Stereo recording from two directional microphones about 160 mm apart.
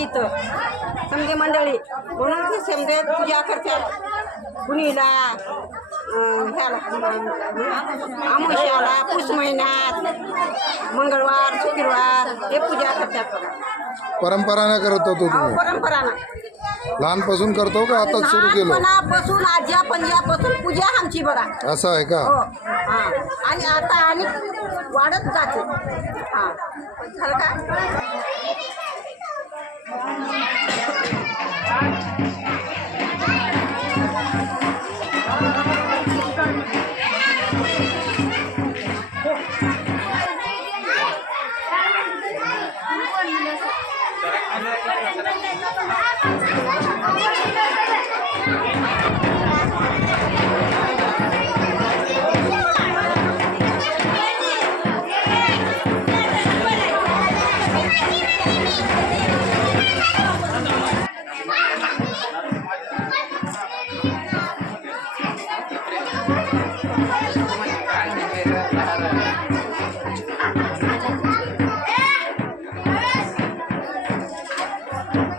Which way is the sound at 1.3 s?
40° left (ahead or behind).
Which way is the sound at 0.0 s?
40° left (ahead or behind).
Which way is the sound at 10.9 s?
35° left (ahead or behind).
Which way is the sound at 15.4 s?
35° left (ahead or behind).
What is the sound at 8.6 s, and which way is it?
A man's voice, 40° left (ahead or behind).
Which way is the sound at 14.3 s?
35° left (ahead or behind).